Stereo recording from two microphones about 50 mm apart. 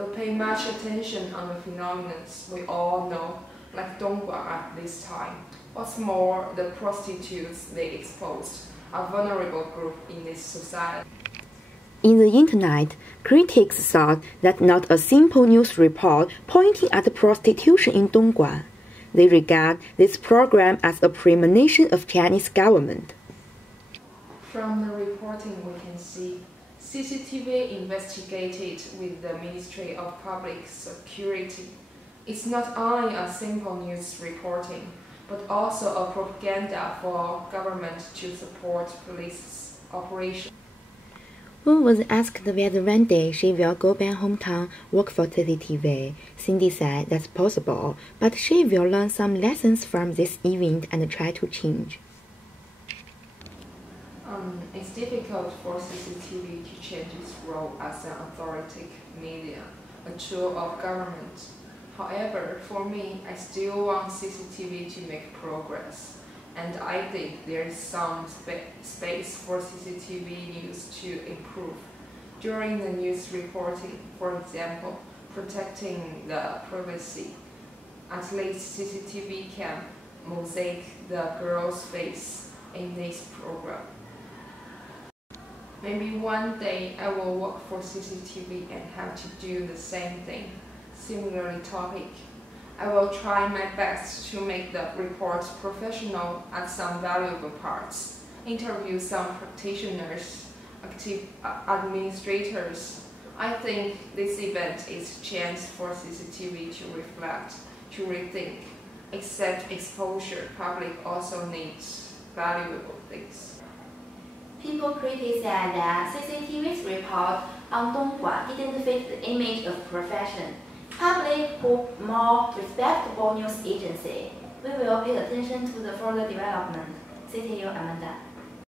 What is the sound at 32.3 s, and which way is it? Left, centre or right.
A woman's voice, centre.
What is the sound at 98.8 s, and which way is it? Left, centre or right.
A woman's voice, centre.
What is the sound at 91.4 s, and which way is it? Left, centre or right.
Speech, centre.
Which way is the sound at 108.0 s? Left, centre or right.
Centre.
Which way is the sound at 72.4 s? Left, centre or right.
Centre.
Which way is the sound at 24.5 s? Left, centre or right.
Centre.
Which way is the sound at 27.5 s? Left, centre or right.
Centre.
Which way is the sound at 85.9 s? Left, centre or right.
Centre.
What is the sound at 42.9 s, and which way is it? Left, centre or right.
Speech, left.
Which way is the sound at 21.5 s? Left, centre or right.
Left.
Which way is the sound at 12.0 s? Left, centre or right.
Left.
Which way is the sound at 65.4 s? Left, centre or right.
Centre.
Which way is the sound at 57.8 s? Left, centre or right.
Centre.